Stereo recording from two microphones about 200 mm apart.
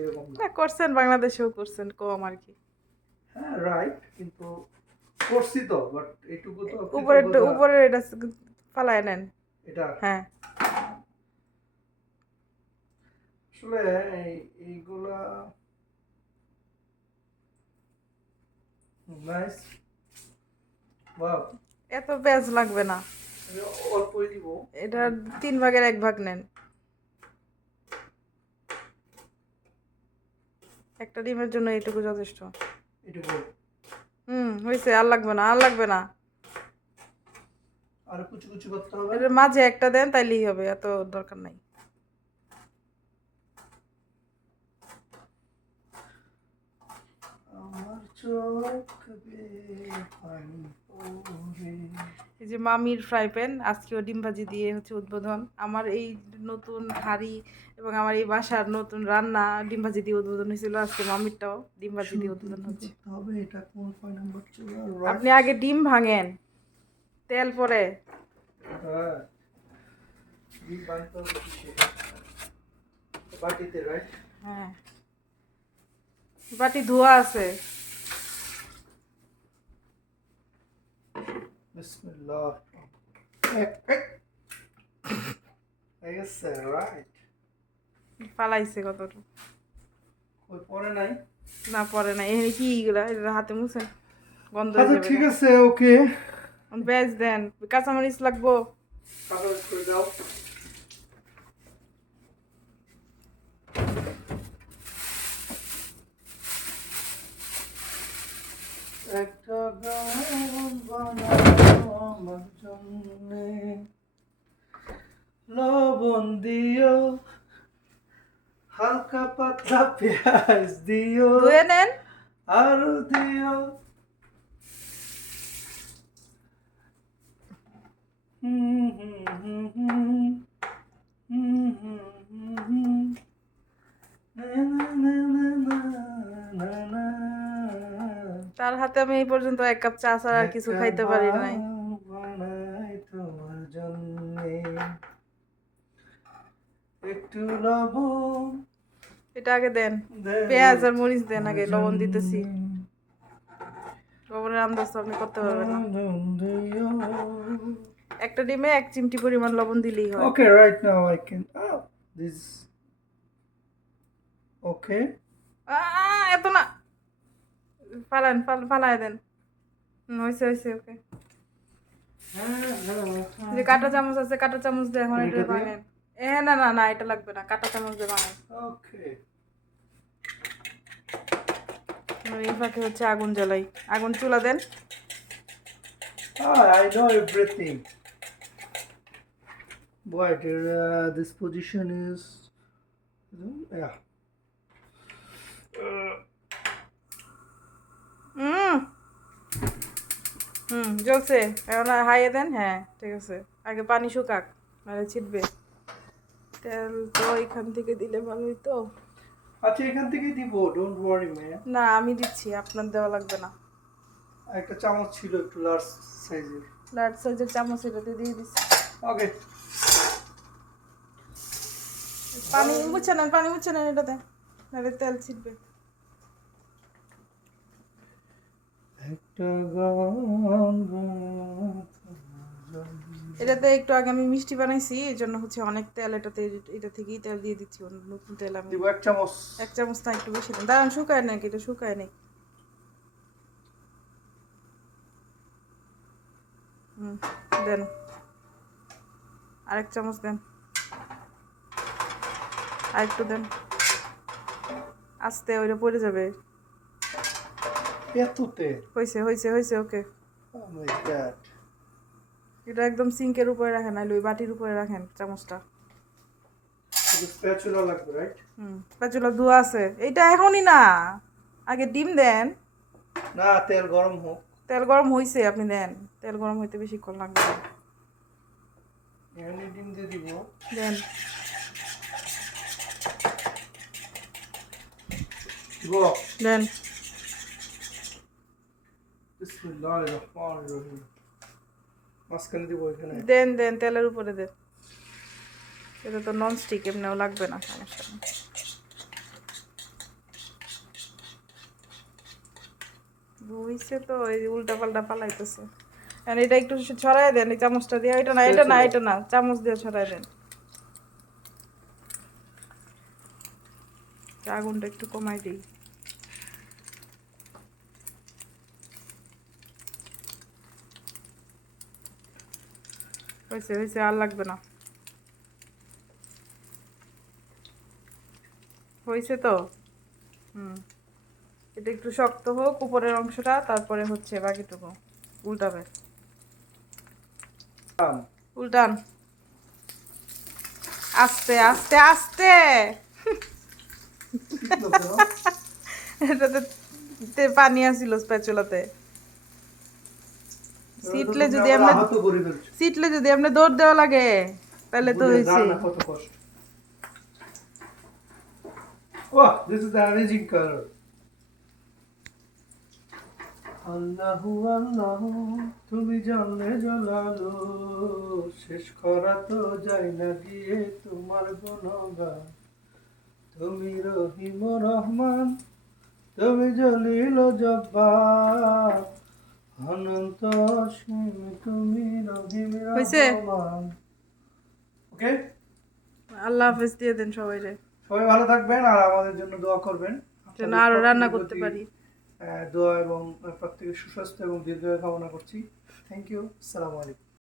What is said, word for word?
এরকম না করছেন, বাংলাদেশেও করছেন কম আর কি। হ্যাঁ রাইট, কিন্তু করছি তো, বাট এইটুকু তো উপরে উপরে এটা ফালায় নেন এটা। হ্যাঁ আসলে এইগুলা নাইস। ওয়াও, এত পেঁয়াজ লাগবে না, অল্পই দিব। এটা তিন ভাগের এক ভাগ নেন। একটা ডিমের জন্য এইটুকু যথেষ্ট। এইটুকু হুম হইছে, আর লাগবে না, আর লাগবে না। আর কুচি কুচি করতে হবে। এর মাঝে একটা দেন তাইলেই হবে, এত দরকার নাই। আমার চোখ বেয়ে পানি পড়ে। এই যে মামির ফ্রাই প্যান, আজকেও ডিম ভাজি দিয়ে হচ্ছে উদ্বোধন। আমার এই নতুন হাঁড়ি এবং আমার এই বাসার নতুন রান্না ডিম ভাজি দিয়ে উদ্বোধন হয়েছিল। আজকে মামিরটাও ডিম ভাজি দিয়ে উদ্বোধন হচ্ছে। আপনি আগে ডিম ভাঙেন, তেল পরে। হ্যাঁ বাটি ধোয়া আছে। বিসমিল্লাহ। ফালাইছে কতটা? পরে নাই না, পরে নাই। এখানে কি এগুলা? এটা হাতে মুছেন, গন্ধ হয়ে যাবে। ঠিক আছে, ওকে। পেঁয়াজ দেন, কাঁচামরিচ লাগবো। কাঁচামরিচ করে দাও। একটা গান বানাও আমার জন্যে, লবণ দিও, হালকা পাতলা পেঁয়াজ দিও, ধুয়ে নেন, আরো দিও। হুম হুম হুম হুম হুম হুম হুম না না না না না। তার হাতে আমি এই পর্যন্ত এক কাপ চা ছাড়া আর কিছু খাইতে পারি নাই। তোমার জন্য একটু লবণ, এটা আগে দেন। পেঁয়াজ আর মরিচ দেন আগে, লবণ দিতেছি। লবণের আন্দাজ তো আপনি করতে পারবেন না। একটা ডিমে এক চিমটি পরিমাণ লবণ দিলেই হয়। ওকে, right now I can this. ওকে, এত না, ফালান ফালায় দেন। হয়েছে হয়েছে ওকে। যে কাঁটা চামচ আছে, কাঁটা চামচ দিয়ে এখন এটা বানান। এ না না না, এটা লাগবে না, কাঁটা চামচ দিয়ে বানান। ওকে, এই ফাঁকে হচ্ছে আগুন জ্বালাই। আগুন চুলা দেন। I know everything. But uh, this position is yeah. হুম হুম জ্বলছে। এখন হাইয়ে দেন। হ্যাঁ ঠিক আছে, আগে পানি শুকাক, মানে ছিটবে। তেল তো এখান থেকে দিলে ভালোই তো। আচ্ছা, এখান থেকে দিব, ডোন্ট ওয়ারি ম্যাম। না আমি দিচ্ছি, আপনার দেওয়া লাগবে না। একটা চামচ ছিল একটু লার্জ সাইজের লার্জ সাইজের চামচ এটাতে দিয়ে দিচ্ছি ওকে পানি মুছে নেন পানি মুছে নেন এটাতে নাহলে তেল ছিটবে একটা গান এটাতে একটু আগে আমি মিষ্টি বানাইছি এজন্য হচ্ছে অনেক তেল এটাতে এটা থেকেই তেল দিয়ে দিচ্ছি নতুন তেল আমি দিব এক চামচ এক চামচ না একটু বেশি দেন দাঁড়ান শুকায় না এটা শুকায় না হুম দেন আরেক চামচ দেন আরেকটু দেন আস্তে ওইটা পড়ে যাবে এততে হইছে হইছে হইছে ওকে ও মাই গড এটা একদম সিঙ্কের উপরে রাখেন না ওই বাটির উপরে রাখেন চামচটা স্প্যাচুলা লাগবে রাইট হুম স্প্যাচুলা দুয়া আছে এটা এখনই না আগে ডিম দেন না তেল গরম হোক তেল গরম হইছে আপনি দেন তেল গরম হইতে বেশিক্ষণ লাগবে না এখানে ডিম দিয়ে দিব দেন গো দেন বিসমিল্লাহির রহমানির রহিম মাঝখানে দিব এখানে দেন দেন তেলের উপরে দেন এটা তো নন স্টিক এমনিও লাগবে না সমস্যা নেই বুঝছে তো এই উল্টা পাল্টা পালাইতেছে আর এটা একটু ছড়ায় দেন এই চামচটা দিয়ে এটা না এটা না এটা না চামচ দিয়ে ছড়ায় দেন আগুনটা একটু কমাই দিই হয়েছে হয়েছে আর লাগবে না হয়েছে তো হুম এটা একটু শক্ত হোক উপরের অংশটা তারপরে হচ্ছে বাকিটুকু উল্টাবে উল্টান আস্তে আস্তে আস্তে এটাতে পানি আসিল স্প্যাচুলাতে সিটলে যদি আমরা সিটলে যদি আমরা দৌড় দেওয়া লাগে তাহলে তো হইছে কত কষ্ট wow this is the amazing colour আল্লাহু আল্লাহু তুমি জানলে জালালো শেষ করা তো যায় না গিয়ে তোমার গুণগান তুমি রহিম রহমান তুমি জলিল জব্বার অনন্ত অসীম তুমি রহিম রহমান ওকে আল্লাহ হাফেজ দিয়ে দেন সবাইরে সবাই ভালো থাকবেন আর আমাদের জন্য দোয়া করবেন যেন আরো রান্না করতে পারি দোয়া এবং প্রত্যেকের সুস্বাস্থ্য এবং দীর্ঘায়ু কামনা করছি থ্যাংক ইউ আসসালামু আলাইকুম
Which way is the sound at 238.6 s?
15° left (ahead or behind).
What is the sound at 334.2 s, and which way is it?
Speech, 15° right (ahead or behind).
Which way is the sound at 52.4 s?
5° right (ahead or behind).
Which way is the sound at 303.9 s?
5° right (ahead or behind).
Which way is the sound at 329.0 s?
10° right (ahead or behind).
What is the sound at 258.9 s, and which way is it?
Speech, 15° right (ahead or behind).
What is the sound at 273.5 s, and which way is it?
Speech, 30° left (ahead or behind).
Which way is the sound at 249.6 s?
10° right (ahead or behind).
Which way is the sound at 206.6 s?
Centre (ahead or behind).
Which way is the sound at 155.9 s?
45° left (ahead or behind).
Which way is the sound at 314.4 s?
10° right (ahead or behind).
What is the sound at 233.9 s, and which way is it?
A woman's voice, 20° right (ahead or behind).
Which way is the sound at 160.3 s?
45° left (ahead or behind).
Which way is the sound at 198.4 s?
Centre (ahead or behind).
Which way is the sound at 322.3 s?
Centre (ahead or behind).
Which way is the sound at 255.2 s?
10° right (ahead or behind).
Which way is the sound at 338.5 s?
5° right (ahead or behind).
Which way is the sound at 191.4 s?
15° left (ahead or behind).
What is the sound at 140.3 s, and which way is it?
Speech, 5° left (ahead or behind).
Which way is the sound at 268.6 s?
10° right (ahead or behind).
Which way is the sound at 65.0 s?
15° left (ahead or behind).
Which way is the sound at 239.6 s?
20° right (ahead or behind).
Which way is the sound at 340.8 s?
Centre (ahead or behind).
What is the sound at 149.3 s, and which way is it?
Speech, 5° left (ahead or behind).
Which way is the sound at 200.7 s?
Centre (ahead or behind).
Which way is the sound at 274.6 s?
15° right (ahead or behind).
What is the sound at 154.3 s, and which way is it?
Speech, centre (ahead or behind).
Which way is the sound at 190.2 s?
30° left (ahead or behind).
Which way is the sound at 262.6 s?
10° right (ahead or behind).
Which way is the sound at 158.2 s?
5° right (ahead or behind).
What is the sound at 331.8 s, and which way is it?
A woman's voice, 10° right (ahead or behind).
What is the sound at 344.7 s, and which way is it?
A woman's voice, centre (ahead or behind).